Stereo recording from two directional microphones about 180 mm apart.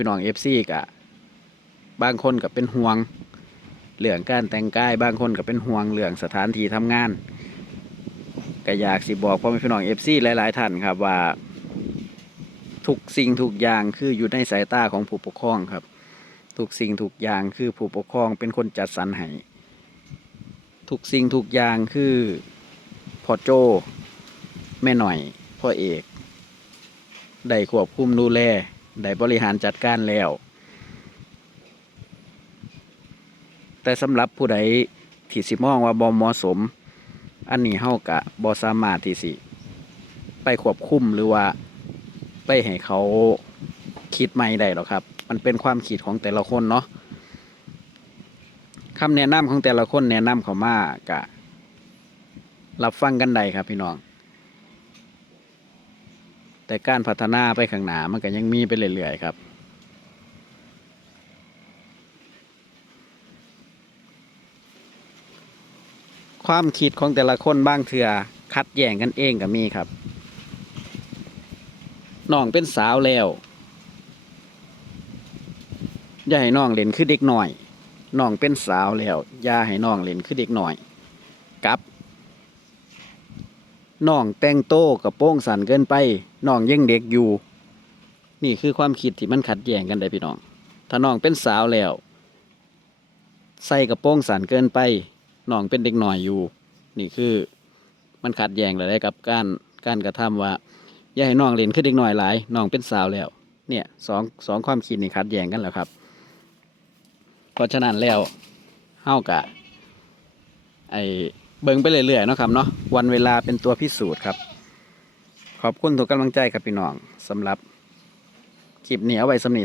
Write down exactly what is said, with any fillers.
พี่น้อง เอฟ ซี กะบางคนก็เป็นห่วงเรื่องการแต่งกายบางคนก็เป็นห่วงเรื่องสถานที่ทำงานก็อยากสิบอกพ่อแม่พี่น้อง เอฟ ซี หลายๆท่านครับว่าทุกสิ่งทุกอย่างคืออยู่ในสายตาของผู้ปกครองครับทุกสิ่งทุกอย่างคือผู้ปกครองเป็นคนจัดสรรให้ทุกสิ่งทุกอย่างคือพ่อโจแม่หน่อยพ่อเอกได้ควบคุมดูแลได้บริหารจัดการแล้วแต่สำหรับผู้ใดที่สิมองว่าบ่เหมาะสมอันนี้เฮากะบ่สามารถที่สิไปควบคุมหรือว่าไปให้เขาคิดใหม่ได้หรอกครับมันเป็นความคิดของแต่ละคนเนาะคำแนะนำของแต่ละคนแนะนำเขามากะรับฟังกันได้ครับพี่น้องแต่การพัฒนาไปข้างหน้ามันก็ยังมีไปเรื่อยๆครับความคิดของแต่ละคนบางเถื่อขัดแย้งกันเองก็มีครับน้องเป็นสาวแล้วอย่าให้น้องเล่นคือเด็กหน่อยน้องเป็นสาวแล้วอย่าให้น้องเล่นคือเด็กหน่อยกับน้องแต่งโตกับโป้งสันเกินไปน้องยังเด็กอยู่นี่คือความคิดที่มันขัดแย้งกันได้พี่น้องถ้าน้องเป็นสาวแล้วใส่กับโป้งสันเกินไปน้องเป็นเด็กหน่อยอยู่นี่คือมันขัดแย้งเลยกับการการกระทำว่าอย่าให้น้องเล่นคือเด็กหน่อยหลายน้องเป็นสาวแล้วเนี่ยสองสองความคิดนี่ขัดแย้งกันแล้วครับเพราะฉะนั้นแล้วเฮากะไอเบิ่งไปเรื่อยๆเนาะครับเนาะวันเวลาเป็นตัวพิสูจน์ครับขอบคุณทุกกำลังใจครับพี่น้องสำหรับคลิปนี้เอาไว้สำหรับ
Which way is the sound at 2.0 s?
20° left (ahead or behind).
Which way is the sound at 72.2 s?
30° left (ahead or behind).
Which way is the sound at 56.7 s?
15° left (ahead or behind).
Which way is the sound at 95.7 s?
25° left (ahead or behind).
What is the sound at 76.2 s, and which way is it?
Speech, 20° left (ahead or behind).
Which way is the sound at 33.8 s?
5° left (ahead or behind).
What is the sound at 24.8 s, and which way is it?
Speech, 20° left (ahead or behind).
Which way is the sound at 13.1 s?
5° left (ahead or behind).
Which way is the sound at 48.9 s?
20° left (ahead or behind).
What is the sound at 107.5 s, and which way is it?
Speech, 35° left (ahead or behind).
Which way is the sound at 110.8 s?
35° left (ahead or behind).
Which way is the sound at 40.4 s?
20° left (ahead or behind).